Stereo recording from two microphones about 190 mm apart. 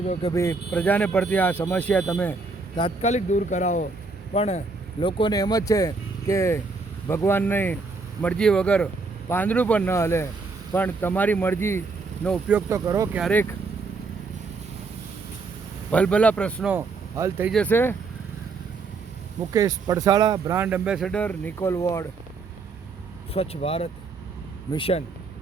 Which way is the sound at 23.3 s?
30° left (ahead or behind).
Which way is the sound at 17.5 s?
5° left (ahead or behind).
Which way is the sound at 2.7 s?
30° left (ahead or behind).